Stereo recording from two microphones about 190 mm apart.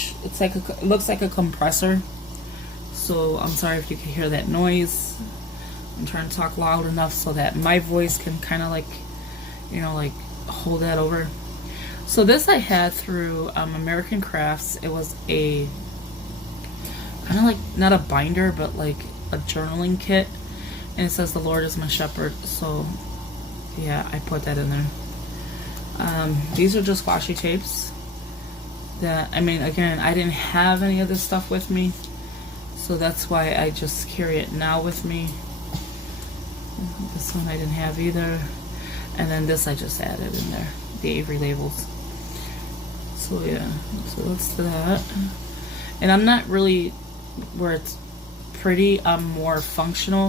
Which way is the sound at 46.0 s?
60° left (ahead or behind).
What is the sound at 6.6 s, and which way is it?
Speech, 55° left (ahead or behind).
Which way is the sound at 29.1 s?
60° left (ahead or behind).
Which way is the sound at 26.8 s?
60° left (ahead or behind).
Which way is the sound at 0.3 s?
45° left (ahead or behind).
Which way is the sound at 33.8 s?
60° left (ahead or behind).